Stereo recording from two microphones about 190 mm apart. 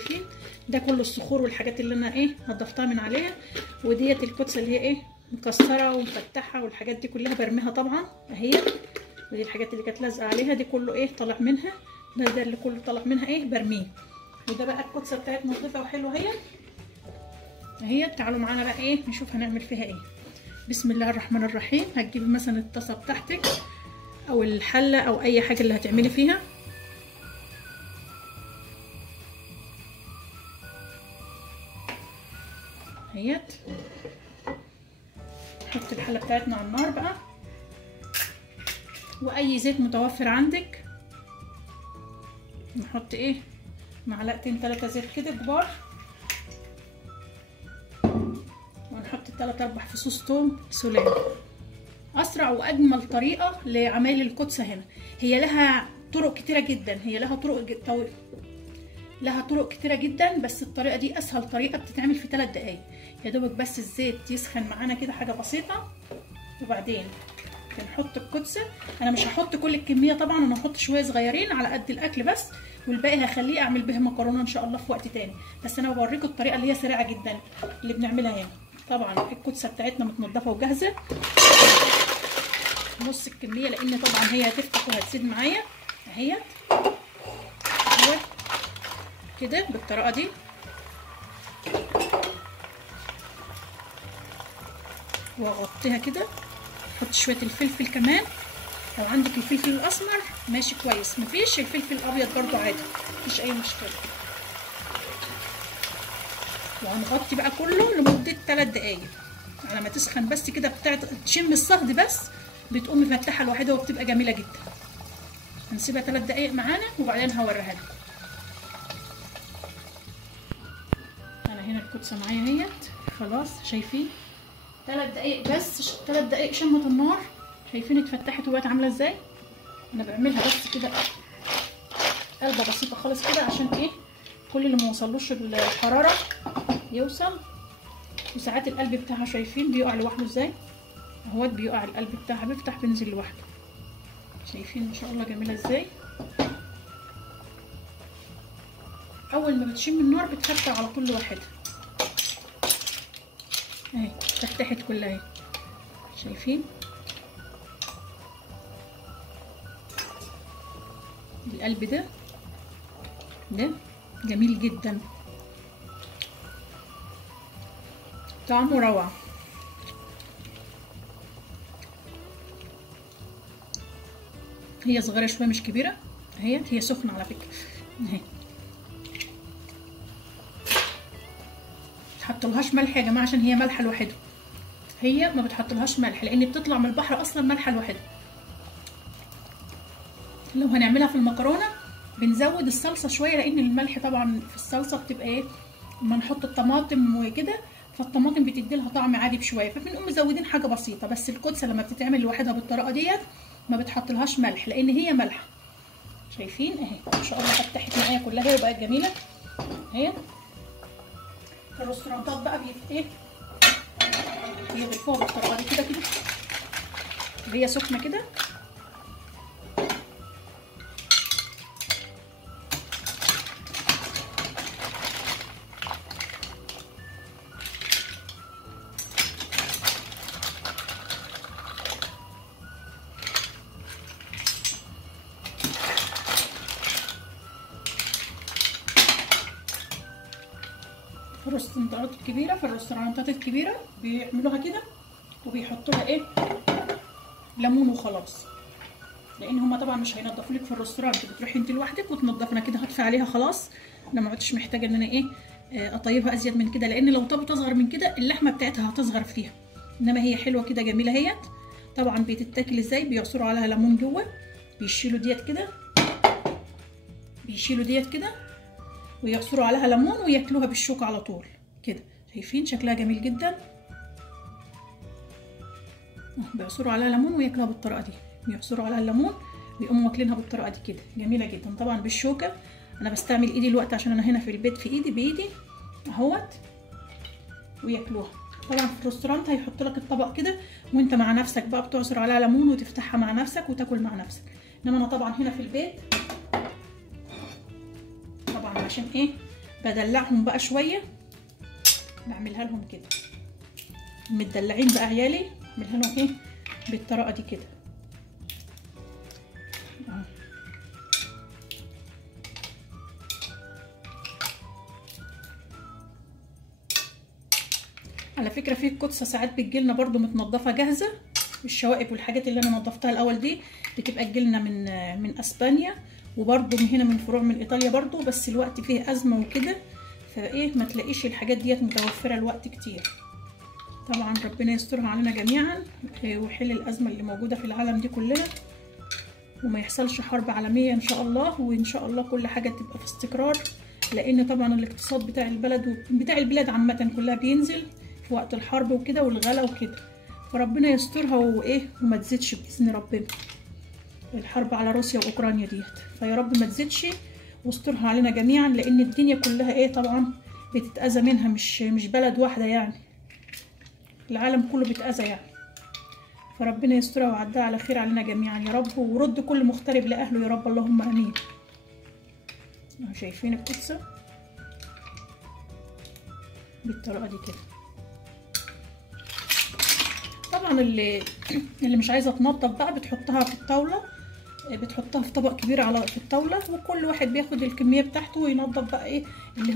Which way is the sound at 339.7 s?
60° left (ahead or behind).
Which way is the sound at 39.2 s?
65° left (ahead or behind).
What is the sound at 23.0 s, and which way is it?
Speech, 65° left (ahead or behind).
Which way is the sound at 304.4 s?
60° left (ahead or behind).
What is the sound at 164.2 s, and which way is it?
Speech, 60° left (ahead or behind).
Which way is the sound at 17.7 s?
60° left (ahead or behind).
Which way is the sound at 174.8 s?
60° left (ahead or behind).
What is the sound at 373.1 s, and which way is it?
A woman's voice, 60° left (ahead or behind).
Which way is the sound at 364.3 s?
60° left (ahead or behind).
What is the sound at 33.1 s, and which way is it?
Speech, 60° left (ahead or behind).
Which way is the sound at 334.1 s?
60° left (ahead or behind).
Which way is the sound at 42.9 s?
65° left (ahead or behind).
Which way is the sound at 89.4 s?
65° left (ahead or behind).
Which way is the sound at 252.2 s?
65° left (ahead or behind).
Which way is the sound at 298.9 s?
60° left (ahead or behind).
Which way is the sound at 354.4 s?
55° left (ahead or behind).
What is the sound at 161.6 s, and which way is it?
Speech, 60° left (ahead or behind).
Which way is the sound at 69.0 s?
65° left (ahead or behind).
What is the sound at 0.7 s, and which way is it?
Speech, 65° left (ahead or behind).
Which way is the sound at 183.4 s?
60° left (ahead or behind).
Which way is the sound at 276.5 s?
65° left (ahead or behind).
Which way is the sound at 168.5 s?
55° left (ahead or behind).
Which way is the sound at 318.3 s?
60° left (ahead or behind).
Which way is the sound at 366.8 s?
55° left (ahead or behind).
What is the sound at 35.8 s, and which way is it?
Speech, 65° left (ahead or behind).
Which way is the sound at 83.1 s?
65° left (ahead or behind).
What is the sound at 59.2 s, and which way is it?
A woman's voice, 65° left (ahead or behind).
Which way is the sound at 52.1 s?
65° left (ahead or behind).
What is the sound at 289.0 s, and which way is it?
A woman's voice, 55° left (ahead or behind).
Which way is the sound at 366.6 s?
55° left (ahead or behind).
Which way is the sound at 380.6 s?
55° left (ahead or behind).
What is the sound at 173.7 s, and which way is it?
Music, 60° left (ahead or behind).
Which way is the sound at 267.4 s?
65° left (ahead or behind).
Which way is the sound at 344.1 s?
60° left (ahead or behind).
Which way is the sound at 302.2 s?
60° left (ahead or behind).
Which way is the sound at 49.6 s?
65° left (ahead or behind).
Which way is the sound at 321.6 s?
60° left (ahead or behind).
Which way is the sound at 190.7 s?
60° left (ahead or behind).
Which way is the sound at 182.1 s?
60° left (ahead or behind).